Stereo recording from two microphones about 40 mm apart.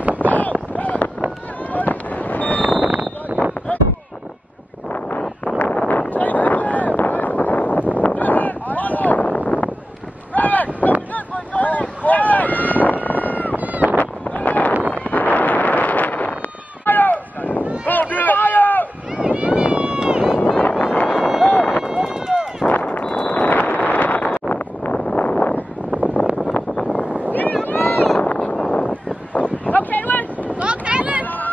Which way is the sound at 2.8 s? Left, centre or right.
Right.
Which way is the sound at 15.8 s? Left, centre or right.
Left.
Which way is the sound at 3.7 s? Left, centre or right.
Left.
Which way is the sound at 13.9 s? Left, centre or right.
Left.